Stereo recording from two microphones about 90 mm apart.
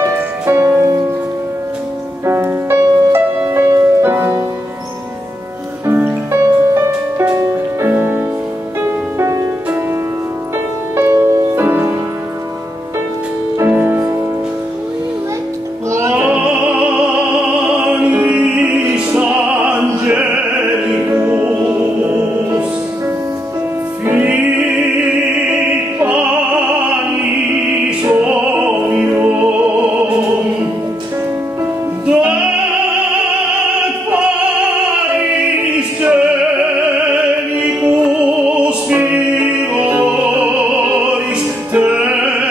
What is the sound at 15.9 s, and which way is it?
Music, 35° right (ahead or behind).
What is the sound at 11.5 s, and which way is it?
Music, 25° right (ahead or behind).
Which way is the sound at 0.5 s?
25° right (ahead or behind).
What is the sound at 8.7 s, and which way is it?
Music, 35° right (ahead or behind).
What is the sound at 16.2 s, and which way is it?
Music, 20° right (ahead or behind).